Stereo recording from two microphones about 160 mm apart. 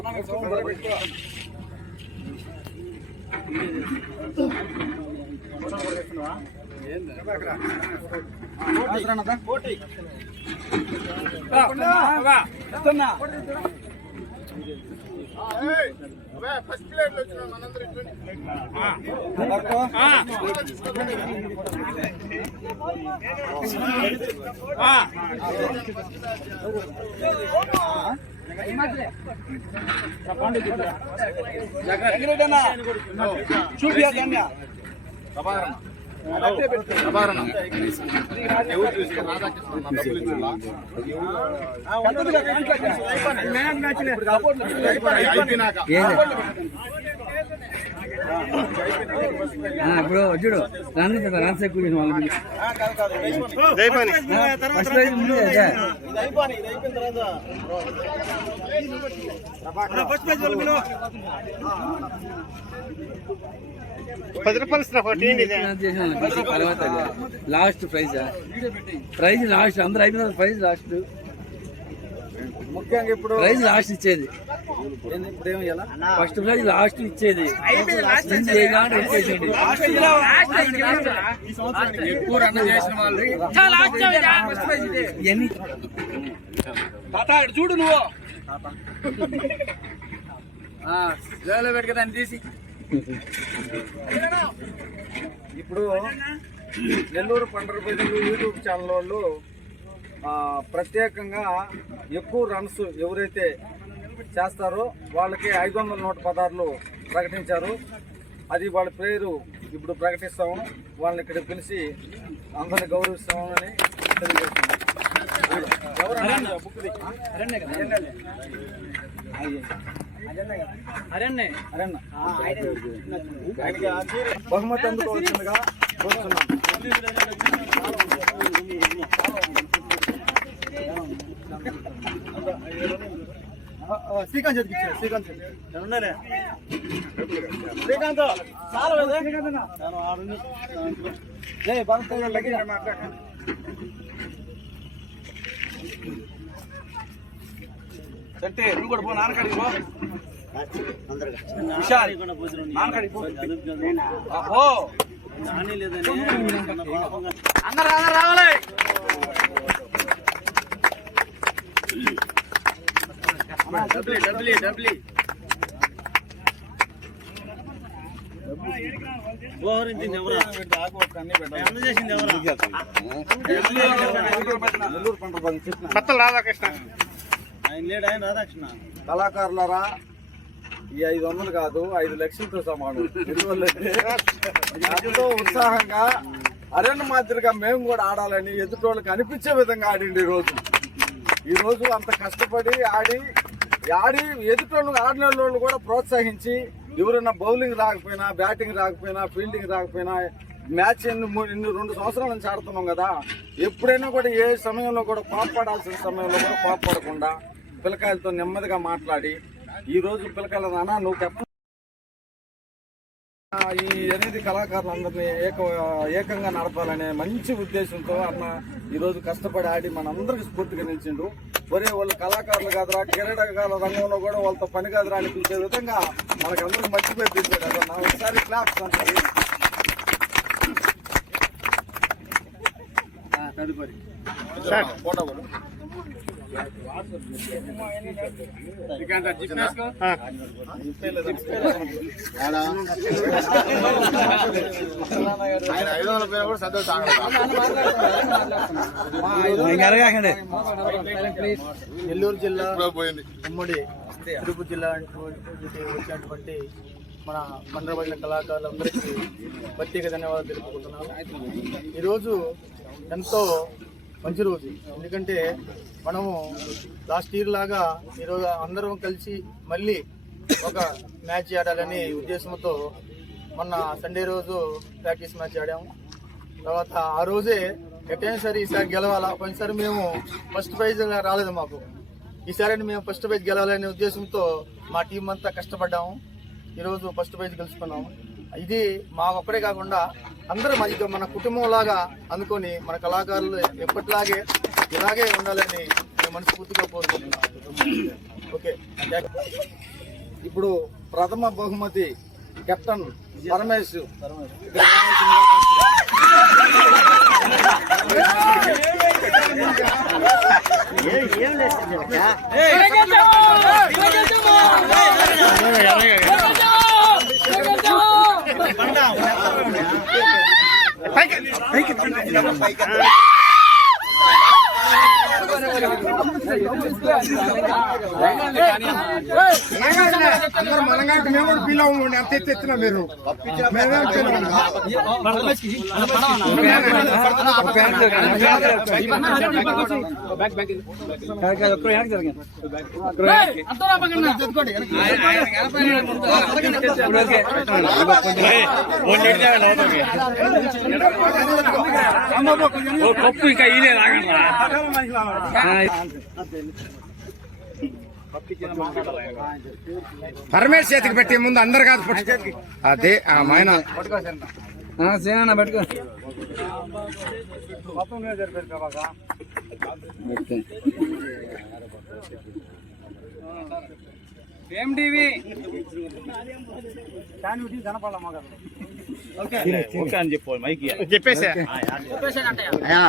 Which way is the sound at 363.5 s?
55° right (ahead or behind).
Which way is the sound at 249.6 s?
45° left (ahead or behind).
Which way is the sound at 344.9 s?
90° right.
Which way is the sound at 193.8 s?
20° right (ahead or behind).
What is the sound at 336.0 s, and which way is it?
Speech, 20° left (ahead or behind).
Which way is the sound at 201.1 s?
Centre (ahead or behind).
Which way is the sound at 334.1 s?
25° left (ahead or behind).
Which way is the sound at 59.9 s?
85° right.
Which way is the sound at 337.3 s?
20° left (ahead or behind).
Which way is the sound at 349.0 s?
85° right.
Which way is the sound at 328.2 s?
Centre (ahead or behind).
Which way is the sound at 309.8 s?
45° left (ahead or behind).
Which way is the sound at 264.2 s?
Centre (ahead or behind).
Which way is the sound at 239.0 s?
90° right.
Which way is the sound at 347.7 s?
20° left (ahead or behind).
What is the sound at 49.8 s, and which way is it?
Speech, 70° left (ahead or behind).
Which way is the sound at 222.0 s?
20° right (ahead or behind).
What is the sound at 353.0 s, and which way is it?
Speech, 90° right.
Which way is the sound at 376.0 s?
45° right (ahead or behind).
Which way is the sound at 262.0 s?
Centre (ahead or behind).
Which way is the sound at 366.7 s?
Centre (ahead or behind).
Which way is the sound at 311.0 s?
45° left (ahead or behind).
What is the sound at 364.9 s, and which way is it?
Speech, 35° left (ahead or behind).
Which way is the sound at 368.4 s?
20° right (ahead or behind).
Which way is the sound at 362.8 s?
65° right (ahead or behind).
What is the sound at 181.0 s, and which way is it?
A man's voice, 15° right (ahead or behind).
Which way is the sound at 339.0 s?
20° left (ahead or behind).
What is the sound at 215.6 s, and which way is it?
Speech, 20° right (ahead or behind).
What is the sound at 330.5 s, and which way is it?
A man's voice, 65° left (ahead or behind).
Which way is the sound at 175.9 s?
5° right (ahead or behind).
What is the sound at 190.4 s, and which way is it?
Typewriter, 20° left (ahead or behind).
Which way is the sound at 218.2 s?
20° right (ahead or behind).